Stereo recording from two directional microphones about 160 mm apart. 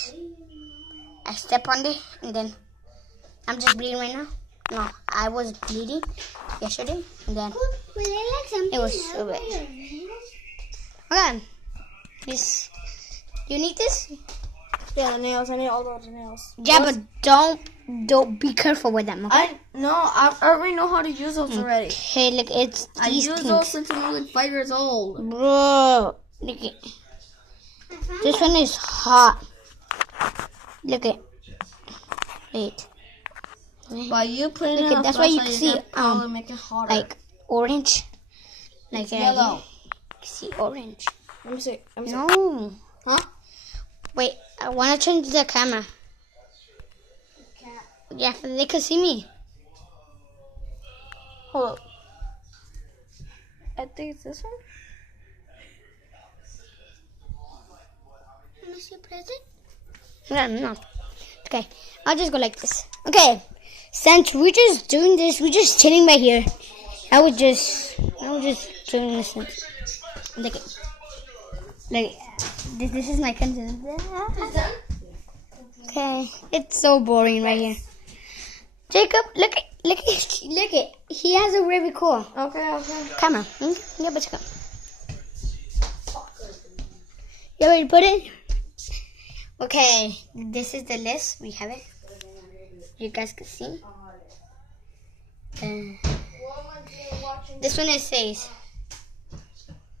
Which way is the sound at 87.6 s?
20° left (ahead or behind).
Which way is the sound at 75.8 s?
15° left (ahead or behind).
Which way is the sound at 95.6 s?
5° right (ahead or behind).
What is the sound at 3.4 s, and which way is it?
A woman's voice, 5° left (ahead or behind).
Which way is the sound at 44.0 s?
20° right (ahead or behind).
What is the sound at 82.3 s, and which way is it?
Speech, 20° left (ahead or behind).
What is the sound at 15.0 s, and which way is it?
Speech, 35° left (ahead or behind).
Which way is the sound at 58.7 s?
20° right (ahead or behind).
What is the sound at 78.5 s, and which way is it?
Speech, 30° left (ahead or behind).